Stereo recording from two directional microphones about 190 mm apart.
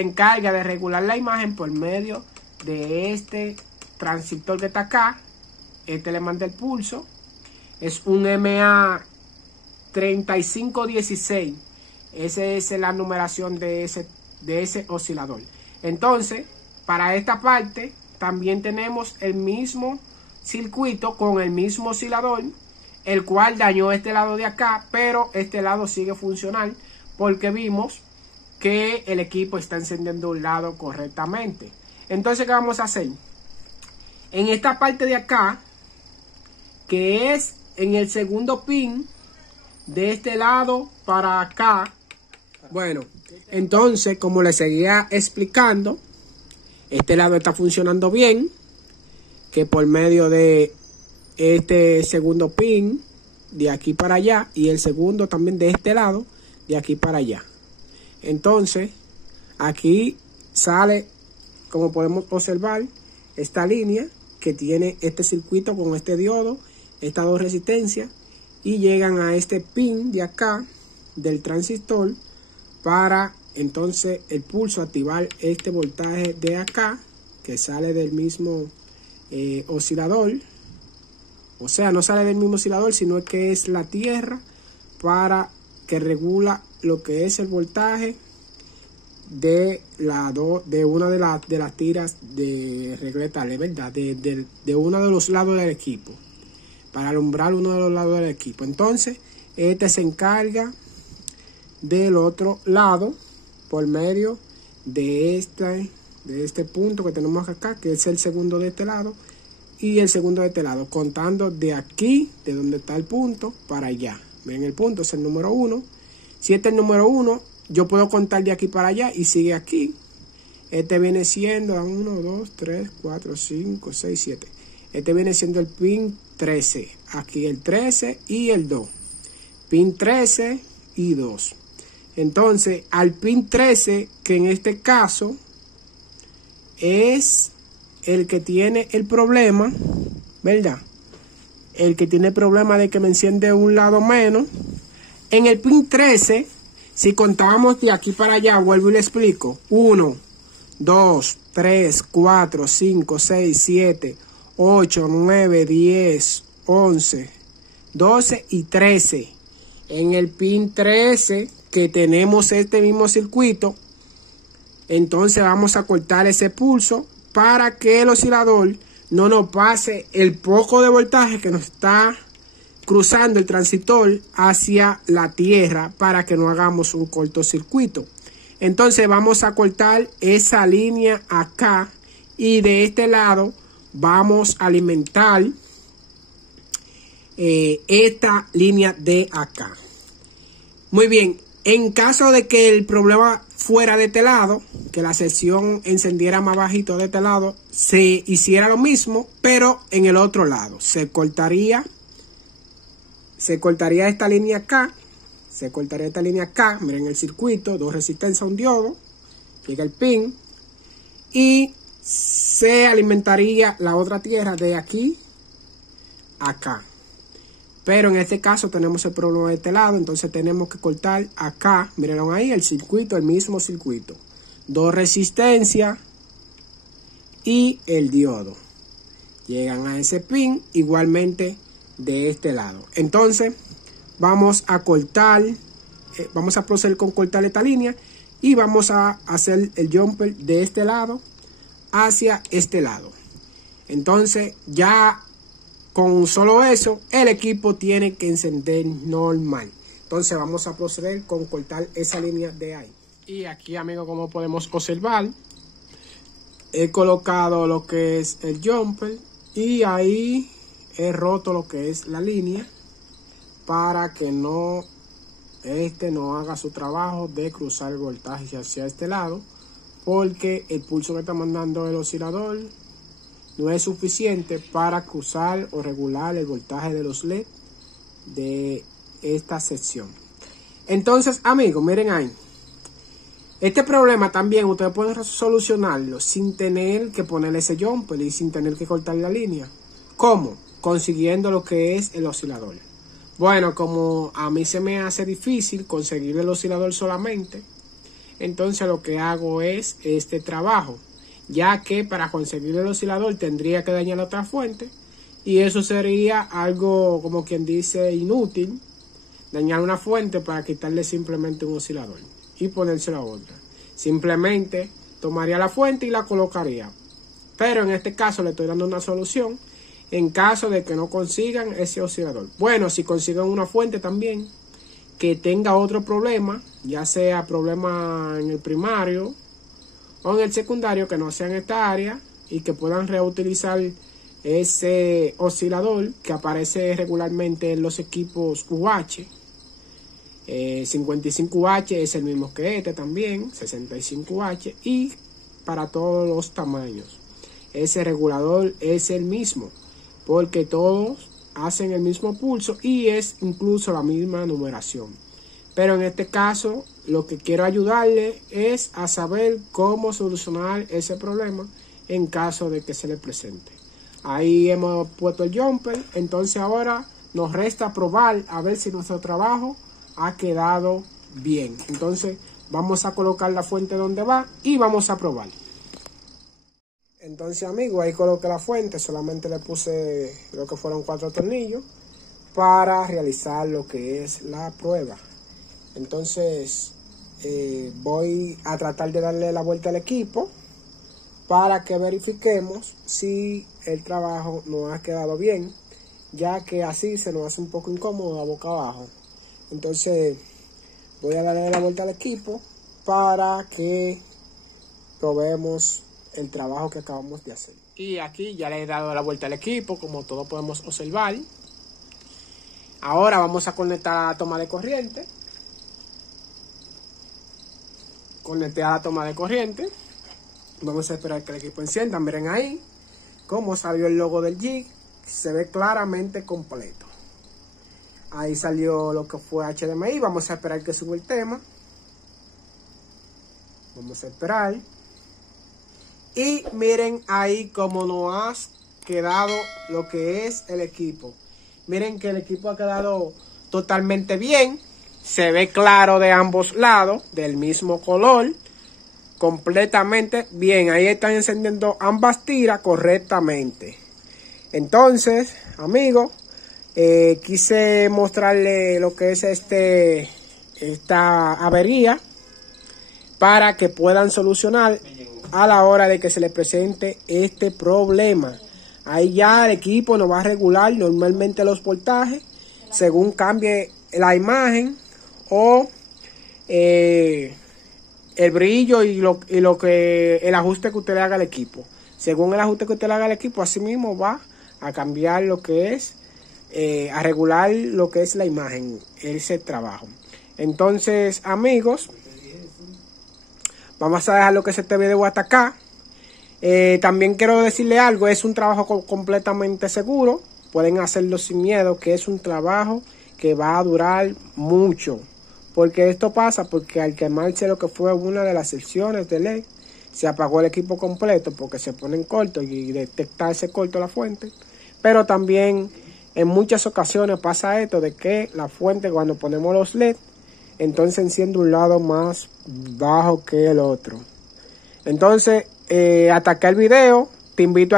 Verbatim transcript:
Se encarga de regular la imagen por medio de este transistor que está acá. Este le manda el pulso. Es un M A treinta y cinco dieciséis. Esa es la numeración de ese, de ese oscilador. Entonces, para esta parte también tenemos el mismo circuito con el mismo oscilador, el cual dañó este lado de acá, pero este lado sigue funcional porque vimos que el equipo está encendiendo un lado correctamente. Entonces, ¿qué vamos a hacer? En esta parte de acá, que es en el segundo pin de este lado para acá, bueno, entonces, como les seguía explicando, este lado está funcionando bien, que por medio de este segundo pin de aquí para allá y el segundo también de este lado de aquí para allá. Entonces, aquí sale, como podemos observar, esta línea que tiene este circuito con este diodo, estas dos resistencias, y llegan a este pin de acá del transistor para entonces el pulso activar este voltaje de acá que sale del mismo eh, oscilador. O sea, no sale del mismo oscilador, sino que es la tierra para que regula lo que es el voltaje de la do, de una de las de las tiras de regletable, ¿verdad? De, de, de uno de los lados del equipo, para alumbrar uno de los lados del equipo. Entonces, este se encarga del otro lado por medio de este, de este punto que tenemos acá, que es el segundo de este lado y el segundo de este lado, contando de aquí, de donde está el punto, para allá. Ven, el punto es el número uno. Si este es el número uno, yo puedo contar de aquí para allá y sigue aquí. Este viene siendo uno, dos, tres, cuatro, cinco, seis, siete. Este viene siendo el pin trece. Aquí el trece y el dos. Pin trece y dos. Entonces, al pin trece, que en este caso es el que tiene el problema, ¿verdad? El que tiene el problema de que me enciende un lado menos. En el pin trece, si contábamos de aquí para allá, vuelvo y le explico. uno, dos, tres, cuatro, cinco, seis, siete, ocho, nueve, diez, once, doce y trece. En el pin trece, que tenemos este mismo circuito, entonces vamos a cortar ese pulso para que el oscilador no nos pase el poco de voltaje que nos está cruzando el transistor hacia la tierra, para que no hagamos un cortocircuito. Entonces vamos a cortar esa línea acá y de este lado vamos a alimentar eh, esta línea de acá. Muy bien, en caso de que el problema fuera de este lado, que la sección encendiera más bajito de este lado, se hiciera lo mismo, pero en el otro lado. Se cortaría, se cortaría esta línea acá, se cortaría esta línea acá, miren el circuito, dos resistencias, un diodo, llega el pin, y se alimentaría la otra tierra de aquí a acá. Pero en este caso tenemos el problema de este lado, entonces tenemos que cortar acá, miren ahí el circuito, el mismo circuito. Dos resistencias y el diodo. Llegan a ese pin igualmente de este lado. Entonces vamos a cortar, eh, vamos a proceder con cortar esta línea y vamos a hacer el jumper de este lado hacia este lado. Entonces ya con solo eso, el equipo tiene que encender normal. Entonces vamos a proceder con cortar esa línea de ahí. Y aquí, amigos, como podemos observar, he colocado lo que es el jumper y ahí he roto lo que es la línea para que no este no haga su trabajo de cruzar el voltaje hacia este lado, porque el pulso que está mandando el oscilador no es suficiente para cruzar o regular el voltaje de los L E D de esta sección. Entonces, amigos, miren ahí. Este problema también ustedes pueden solucionarlo sin tener que ponerle ese jumper y sin tener que cortar la línea. ¿Cómo? Consiguiendo lo que es el oscilador. Bueno, como a mí se me hace difícil conseguir el oscilador solamente, entonces lo que hago es este trabajo, ya que para conseguir el oscilador tendría que dañar otra fuente y eso sería algo, como quien dice, inútil, dañar una fuente para quitarle simplemente un oscilador y ponérselo a otra. Simplemente tomaría la fuente y la colocaría. Pero en este caso le estoy dando una solución en caso de que no consigan ese oscilador. Bueno, si consiguen una fuente también que tenga otro problema, ya sea problema en el primario o en el secundario, que no sea en esta área, y que puedan reutilizar ese oscilador que aparece regularmente en los equipos U H. Eh, cincuenta y cinco U H es el mismo que este también, sesenta y cinco U H, y para todos los tamaños. Ese regulador es el mismo, porque todos hacen el mismo pulso y es incluso la misma numeración. Pero en este caso lo que quiero ayudarle es a saber cómo solucionar ese problema en caso de que se le presente. Ahí hemos puesto el jumper, entonces ahora nos resta probar a ver si nuestro trabajo ha quedado bien. Entonces vamos a colocar la fuente donde va y vamos a probar. Entonces, amigos, ahí coloqué la fuente, solamente le puse lo que fueron cuatro tornillos para realizar lo que es la prueba. Entonces eh, voy a tratar de darle la vuelta al equipo para que verifiquemos si el trabajo nos ha quedado bien, ya que así se nos hace un poco incómodo a boca abajo. Entonces voy a darle la vuelta al equipo para que probemos el trabajo que acabamos de hacer. Y aquí ya le he dado la vuelta al equipo, como todos podemos observar. Ahora vamos a conectar la toma de corriente. Conecté a la toma de corriente. Vamos a esperar que el equipo encienda. Miren ahí cómo salió el logo del jig. Se ve claramente completo. Ahí salió lo que fue H D M I. Vamos a esperar que suba el tema. Vamos a esperar. Y miren ahí cómo nos ha quedado lo que es el equipo. Miren que el equipo ha quedado totalmente bien. Se ve claro de ambos lados, del mismo color. Completamente bien. Ahí están encendiendo ambas tiras correctamente. Entonces, amigos, eh, quise mostrarle lo que es este esta avería para que puedan solucionar a la hora de que se les presente este problema. Ahí ya el equipo nos va a regular normalmente los voltajes según cambie la imagen o eh, el brillo y lo, y lo que el ajuste que usted le haga al equipo. Según el ajuste que usted le haga al equipo, así mismo va a cambiar lo que es eh, a regular lo que es la imagen, ese trabajo. Entonces, amigos, vamos a dejar lo que es este video hasta acá. Eh, también quiero decirle algo, es un trabajo co completamente seguro. Pueden hacerlo sin miedo, que es un trabajo que va a durar mucho. Porque esto pasa porque al quemarse lo que fue una de las secciones de L E D, se apagó el equipo completo porque se ponen cortos y detectarse corto la fuente. Pero también en muchas ocasiones pasa esto de que la fuente, cuando ponemos los L E D, entonces enciende un lado más bajo que el otro. Entonces, eh, hasta acá el video. Te invito a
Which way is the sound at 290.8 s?
Centre (ahead or behind).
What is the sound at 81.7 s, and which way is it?
Speech, 40° right (ahead or behind).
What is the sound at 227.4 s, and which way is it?
Speech, 25° right (ahead or behind).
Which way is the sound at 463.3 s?
25° left (ahead or behind).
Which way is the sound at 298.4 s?
Centre (ahead or behind).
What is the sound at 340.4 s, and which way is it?
Speech, centre (ahead or behind).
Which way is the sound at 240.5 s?
25° right (ahead or behind).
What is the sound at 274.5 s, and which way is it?
Speech, 20° right (ahead or behind).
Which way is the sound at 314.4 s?
Centre (ahead or behind).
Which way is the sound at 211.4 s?
35° right (ahead or behind).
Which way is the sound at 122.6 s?
45° right (ahead or behind).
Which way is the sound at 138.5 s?
40° right (ahead or behind).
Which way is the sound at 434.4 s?
10° right (ahead or behind).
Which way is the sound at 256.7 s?
Centre (ahead or behind).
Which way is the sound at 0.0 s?
30° right (ahead or behind).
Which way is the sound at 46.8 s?
35° right (ahead or behind).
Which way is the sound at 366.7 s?
30° right (ahead or behind).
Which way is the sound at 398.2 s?
30° right (ahead or behind).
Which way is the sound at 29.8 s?
25° right (ahead or behind).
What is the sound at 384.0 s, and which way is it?
Speech, 5° right (ahead or behind).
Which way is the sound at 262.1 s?
30° right (ahead or behind).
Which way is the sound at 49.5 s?
35° right (ahead or behind).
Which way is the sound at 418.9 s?
15° left (ahead or behind).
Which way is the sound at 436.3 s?
15° right (ahead or behind).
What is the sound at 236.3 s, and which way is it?
Speech, 55° right (ahead or behind).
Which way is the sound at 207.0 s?
35° right (ahead or behind).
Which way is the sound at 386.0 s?
30° right (ahead or behind).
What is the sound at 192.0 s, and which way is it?
Speech, 45° right (ahead or behind).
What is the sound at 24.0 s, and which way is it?
Speech, 35° right (ahead or behind).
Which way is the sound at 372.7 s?
30° right (ahead or behind).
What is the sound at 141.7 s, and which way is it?
A woman's voice, 50° right (ahead or behind).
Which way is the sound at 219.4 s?
45° right (ahead or behind).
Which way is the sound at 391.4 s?
25° right (ahead or behind).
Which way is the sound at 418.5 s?
30° left (ahead or behind).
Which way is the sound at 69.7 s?
20° right (ahead or behind).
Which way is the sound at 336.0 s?
Centre (ahead or behind).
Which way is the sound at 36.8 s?
25° right (ahead or behind).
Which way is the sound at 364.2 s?
30° right (ahead or behind).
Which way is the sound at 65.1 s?
25° right (ahead or behind).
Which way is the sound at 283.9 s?
15° right (ahead or behind).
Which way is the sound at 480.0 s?
Centre (ahead or behind).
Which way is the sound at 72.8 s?
20° right (ahead or behind).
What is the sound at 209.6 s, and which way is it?
Speech, 20° right (ahead or behind).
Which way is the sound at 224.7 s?
40° right (ahead or behind).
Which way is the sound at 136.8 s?
40° right (ahead or behind).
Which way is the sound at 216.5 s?
25° right (ahead or behind).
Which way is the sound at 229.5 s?
30° right (ahead or behind).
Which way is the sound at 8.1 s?
25° right (ahead or behind).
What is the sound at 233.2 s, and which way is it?
Speech, 45° right (ahead or behind).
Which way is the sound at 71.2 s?
30° right (ahead or behind).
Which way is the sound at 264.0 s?
30° right (ahead or behind).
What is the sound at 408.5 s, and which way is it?
A man's voice, 5° right (ahead or behind).